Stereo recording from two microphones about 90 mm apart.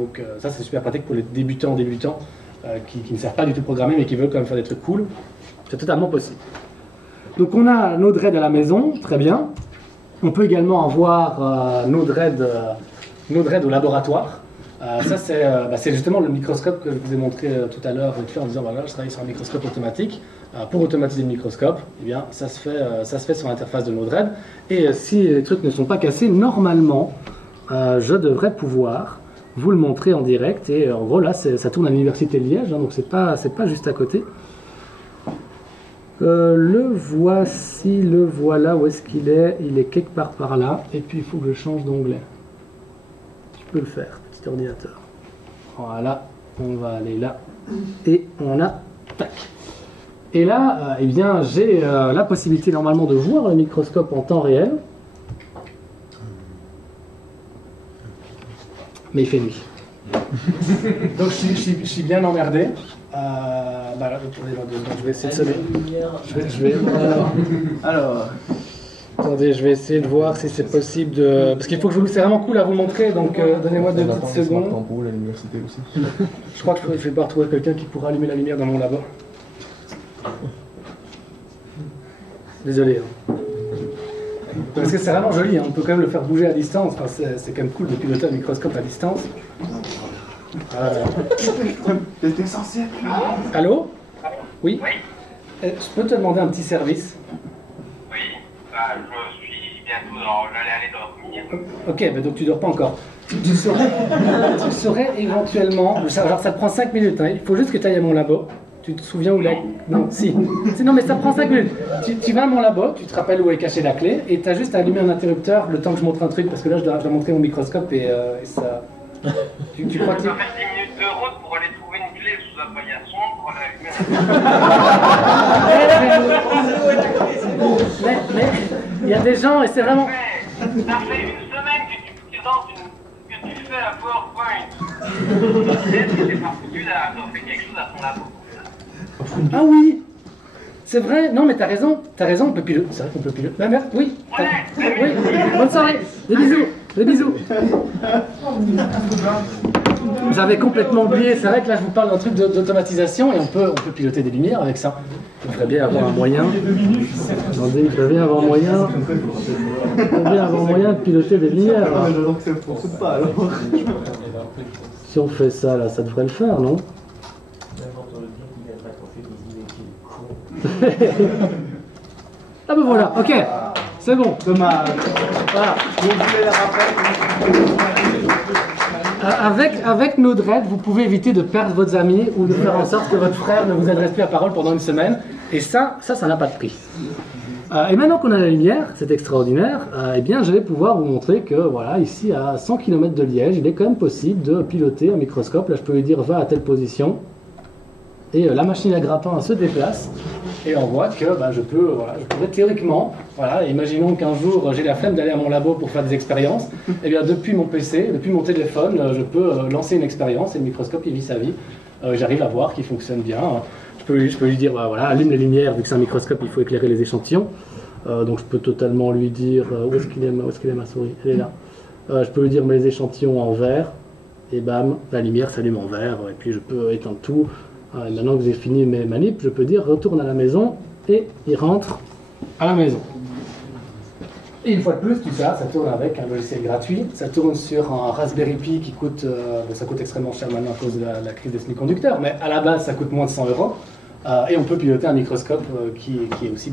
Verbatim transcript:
Donc euh, ça c'est super pratique pour les débutants débutants euh, qui, qui ne savent pas du tout programmer mais qui veulent quand même faire des trucs cool. C'est totalement possible. Donc on a Node-RED à la maison, très bien. On peut également avoir euh, Node-RED, euh, Node-RED au laboratoire. Euh, ça c'est euh, bah, justement le microscope que je vous ai montré euh, tout à l'heure en disant voilà, je travaille sur un microscope automatique. Euh, pour automatiser le microscope, eh bien, ça, se fait, euh, ça se fait sur l'interface de Node-RED. Et euh, si les trucs ne sont pas cassés, normalement, euh, je devrais pouvoir vous le montrer en direct. Et euh, en gros, là, ça tourne à l'université de Liège, hein, donc c'est pas, c'est pas juste à côté. Euh, le voici, le voilà, où est-ce qu'il est? Il est quelque part par là. Et puis, il faut que je change d'onglet. Tu peux le faire, petit ordinateur. Voilà, on va aller là. Et on a... Tac. Et là, euh, eh bien, j'ai euh, la possibilité normalement de voir le microscope en temps réel. Mais il fait nuit. Donc je suis, je, suis, je suis bien emmerdé. Euh, bah là, attendez, donc, je vais essayer de sonner. Je vais, je vais, euh, alors, attendez, je vais essayer de voir si c'est possible de... Parce qu'il faut que je vous... C'est vraiment cool à vous montrer, donc euh, donnez-moi deux petites secondes. Pour à l'université aussi. Je crois que je vais pas retrouver quelqu'un qui pourra allumer la lumière dans mon labo. Désolé. Hein. Parce que c'est vraiment joli, hein. On peut quand même le faire bouger à distance. Enfin, c'est quand même cool de piloter un microscope à distance. Euh... C'est essentiel. Allô? Oui? Oui. Je peux te demander un petit service? Oui, bah, je suis bientôt dans... J'allais aller dormir. Ok, bah, donc tu dors pas encore. Tu saurais, tu saurais éventuellement... Genre, ça te prend cinq minutes. Hein. Il faut juste que tu ailles à mon labo. Tu te souviens où la... Non, si. Non, mais ça prend cinq minutes. Tu, tu vas à mon labo, tu te rappelles où est cachée la clé, et tu as juste à allumer un interrupteur le temps que je montre un truc, parce que là, je dois, je dois montrer mon microscope, et, euh, et ça... Tu, tu crois que... Je dois faire dix minutes de route pour aller trouver une clé sous un paillasson, pour aller allumer un... mais, mais, il y a des gens, et c'est vraiment... Ça fait une semaine que tu présentes une... que tu fais un PowerPoint. Est-ce que t'es pas foutu d'avoir fait quelque chose à ton labo? Ah oui, c'est vrai. Non mais t'as raison, t'as raison. On peut piloter. C'est vrai qu'on peut piloter. Ma mère, oui. Oui. Bonne soirée. Des bisous. Des bisous. J'avais complètement oublié. C'est vrai que là je vous parle d'un truc d'automatisation et on peut, on peut piloter des lumières avec ça. Il faudrait bien avoir un moyen. Attendez, il faudrait bien avoir un moyen. Il faudrait bien avoir un moyen de piloter des lumières. Si on fait ça là, ça devrait le faire, non? Ah ben voilà, ok, c'est bon. Dommage. Voilà. Avec, avec Node-RED, vous pouvez éviter de perdre vos amis ou de faire en sorte que votre frère ne vous adresse plus la parole pendant une semaine. Et ça, ça, ça n'a pas de prix. Euh, et maintenant qu'on a la lumière, c'est extraordinaire, euh, eh bien je vais pouvoir vous montrer que voilà, ici à cent kilomètres de Liège, il est quand même possible de piloter un microscope. Là je peux lui dire va à telle position. Et euh, la machine à grappin se déplace et on voit que bah, je peux, voilà, je pourrais théoriquement, voilà, imaginons qu'un jour j'ai la flemme d'aller à mon labo pour faire des expériences, et bien depuis mon P C, depuis mon téléphone, euh, je peux euh, lancer une expérience et le microscope il vit sa vie. Euh, J'arrive à voir qu'il fonctionne bien. Je peux, je peux lui dire, bah, voilà, allume les lumières, vu que c'est un microscope, il faut éclairer les échantillons. Euh, donc je peux totalement lui dire, euh, où est-ce qu'il est, où est-ce qu'il est ma souris? Elle est là. Euh, je peux lui dire mets les échantillons en vert et bam, la lumière s'allume en vert et puis je peux éteindre tout. Et maintenant que j'ai fini mes manips, je peux dire retourne à la maison et il rentre à la maison. Et une fois de plus, tout ça, ça tourne avec un logiciel gratuit. Ça tourne sur un Raspberry Pi qui coûte, euh, bon, ça coûte extrêmement cher maintenant à cause de la, la crise des semi-conducteurs, mais à la base ça coûte moins de cent euros. Euh, et on peut piloter un microscope euh, qui, qui est aussi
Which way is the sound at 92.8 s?
35° left (ahead or behind).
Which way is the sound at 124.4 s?
35° left (ahead or behind).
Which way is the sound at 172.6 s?
15° left (ahead or behind).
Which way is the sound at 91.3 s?
15° left (ahead or behind).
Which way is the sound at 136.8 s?
15° left (ahead or behind).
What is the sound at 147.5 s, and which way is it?
A man's voice, 35° left (ahead or behind).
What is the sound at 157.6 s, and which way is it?
A man's voice, 20° left (ahead or behind).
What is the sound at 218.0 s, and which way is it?
A man's voice, 10° left (ahead or behind).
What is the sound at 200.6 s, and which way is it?
Speech, 10° left (ahead or behind).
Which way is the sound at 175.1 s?
10° left (ahead or behind).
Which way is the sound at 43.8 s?
25° left (ahead or behind).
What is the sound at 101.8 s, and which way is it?
Speech, 25° left (ahead or behind).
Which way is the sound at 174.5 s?
25° left (ahead or behind).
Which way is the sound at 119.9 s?
25° left (ahead or behind).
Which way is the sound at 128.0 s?
20° left (ahead or behind).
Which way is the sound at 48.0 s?
25° left (ahead or behind).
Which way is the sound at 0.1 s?
15° left (ahead or behind).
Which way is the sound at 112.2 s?
15° left (ahead or behind).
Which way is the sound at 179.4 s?
5° left (ahead or behind).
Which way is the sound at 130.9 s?
15° left (ahead or behind).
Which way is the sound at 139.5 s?
15° left (ahead or behind).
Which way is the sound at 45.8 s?
15° left (ahead or behind).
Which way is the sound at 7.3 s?
25° left (ahead or behind).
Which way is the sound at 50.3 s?
15° left (ahead or behind).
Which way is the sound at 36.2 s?
25° left (ahead or behind).